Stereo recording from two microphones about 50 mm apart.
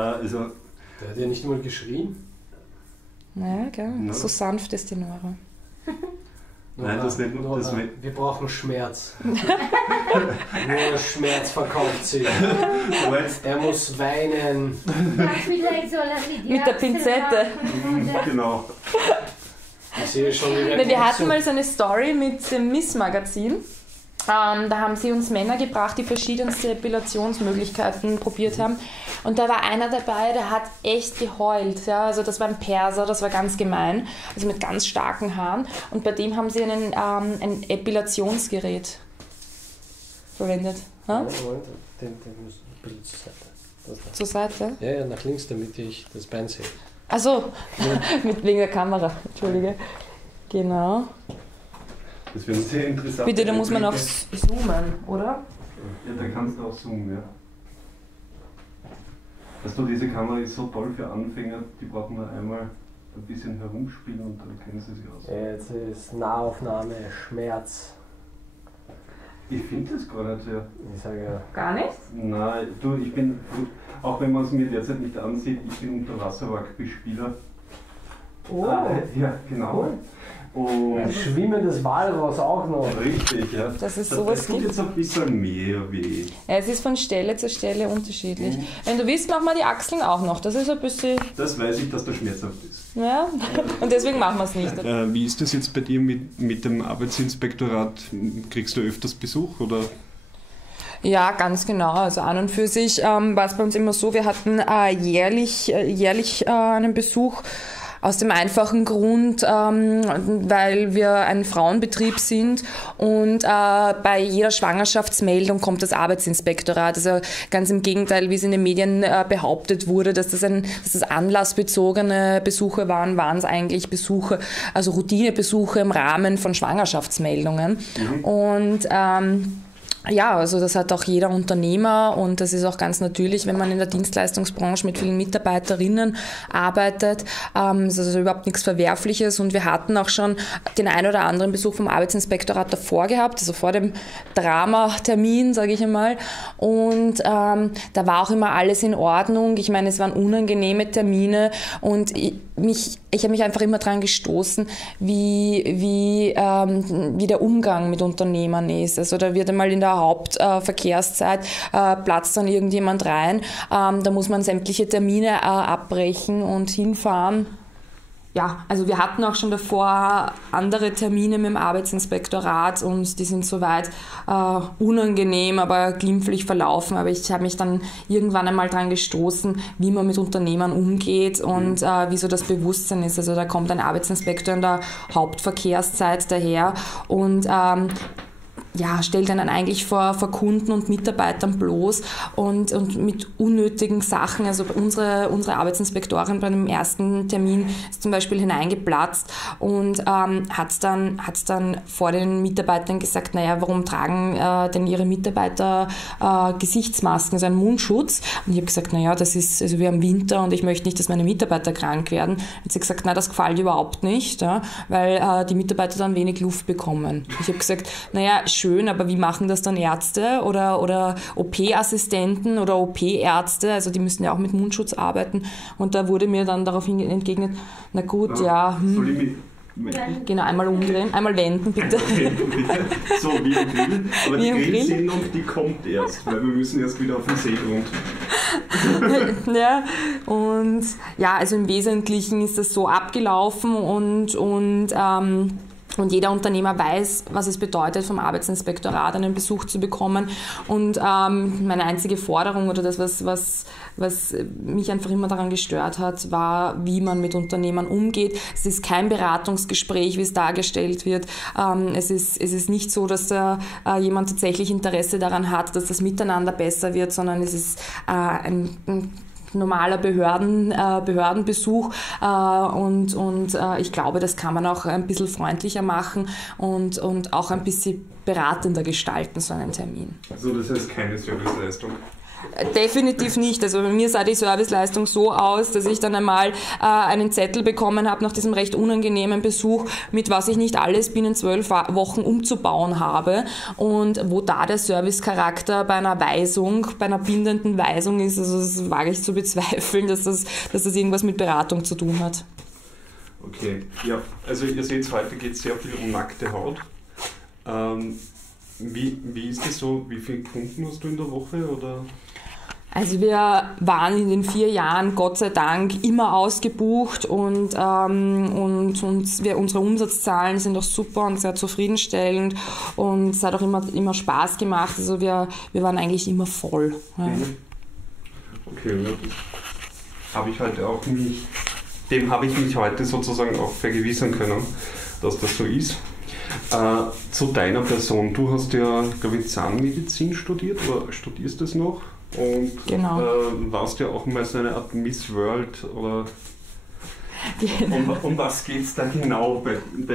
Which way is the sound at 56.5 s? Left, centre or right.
Right.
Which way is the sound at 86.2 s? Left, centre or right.
Right.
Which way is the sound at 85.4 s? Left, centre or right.
Left.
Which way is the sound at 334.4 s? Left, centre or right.
Left.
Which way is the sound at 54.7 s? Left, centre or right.
Centre.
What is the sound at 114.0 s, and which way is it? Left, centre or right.
Speech, centre.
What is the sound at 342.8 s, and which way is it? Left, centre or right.
Speech, centre.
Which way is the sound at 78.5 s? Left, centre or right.
Right.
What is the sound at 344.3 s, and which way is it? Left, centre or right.
Speech, centre.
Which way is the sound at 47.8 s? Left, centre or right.
Right.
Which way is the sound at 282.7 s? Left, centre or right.
Centre.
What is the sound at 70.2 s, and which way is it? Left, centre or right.
Speech, right.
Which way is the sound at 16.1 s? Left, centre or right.
Right.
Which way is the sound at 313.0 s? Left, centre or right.
Right.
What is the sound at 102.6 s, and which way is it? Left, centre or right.
Speech, centre.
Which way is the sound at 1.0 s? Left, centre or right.
Left.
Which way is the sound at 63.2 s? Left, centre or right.
Right.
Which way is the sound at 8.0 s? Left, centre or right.
Left.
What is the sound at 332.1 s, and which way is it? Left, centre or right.
Speech, centre.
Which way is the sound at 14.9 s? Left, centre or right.
Centre.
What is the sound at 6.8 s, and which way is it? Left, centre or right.
Speech, centre.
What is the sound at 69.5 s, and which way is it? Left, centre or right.
Speech, right.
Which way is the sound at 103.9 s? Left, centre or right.
Centre.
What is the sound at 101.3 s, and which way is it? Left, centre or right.
A woman's voice, centre.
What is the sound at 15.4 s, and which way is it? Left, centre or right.
A woman's voice, right.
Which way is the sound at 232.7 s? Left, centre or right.
Centre.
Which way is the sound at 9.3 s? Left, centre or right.
Right.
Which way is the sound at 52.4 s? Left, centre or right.
Right.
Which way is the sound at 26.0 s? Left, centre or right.
Left.